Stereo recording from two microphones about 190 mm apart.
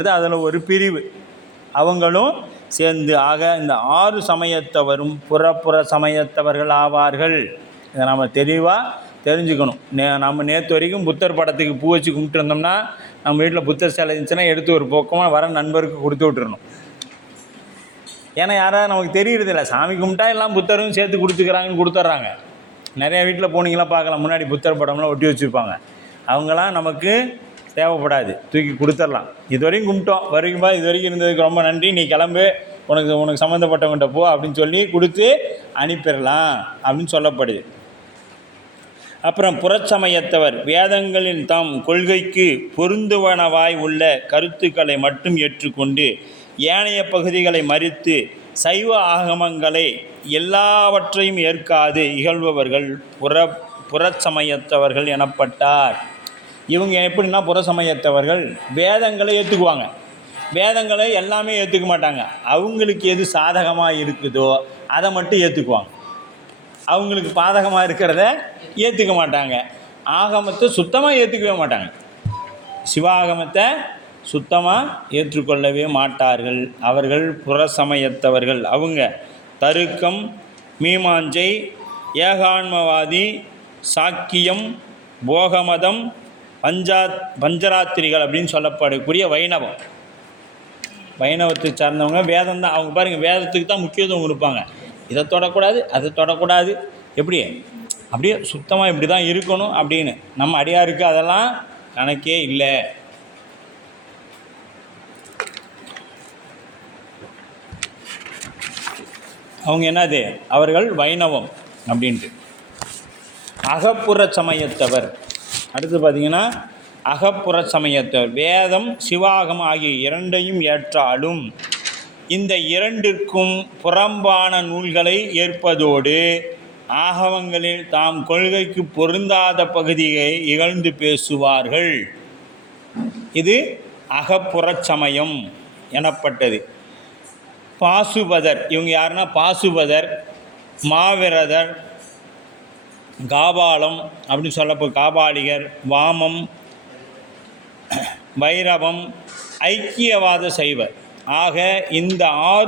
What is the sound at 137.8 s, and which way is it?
A man's voice, 30° right (ahead or behind).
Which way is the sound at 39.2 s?
25° right (ahead or behind).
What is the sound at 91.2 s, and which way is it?
Speech, 35° right (ahead or behind).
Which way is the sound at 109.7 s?
30° right (ahead or behind).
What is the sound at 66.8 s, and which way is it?
A man's voice, 30° right (ahead or behind).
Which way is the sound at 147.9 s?
30° right (ahead or behind).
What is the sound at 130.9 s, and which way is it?
A man's voice, 30° right (ahead or behind).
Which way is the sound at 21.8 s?
15° right (ahead or behind).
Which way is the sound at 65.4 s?
25° right (ahead or behind).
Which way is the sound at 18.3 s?
20° right (ahead or behind).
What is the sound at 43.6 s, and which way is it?
A man's voice, 30° right (ahead or behind).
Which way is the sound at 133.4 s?
30° right (ahead or behind).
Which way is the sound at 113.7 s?
25° right (ahead or behind).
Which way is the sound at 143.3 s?
30° right (ahead or behind).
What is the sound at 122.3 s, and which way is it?
Speech, 35° right (ahead or behind).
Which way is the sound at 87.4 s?
30° right (ahead or behind).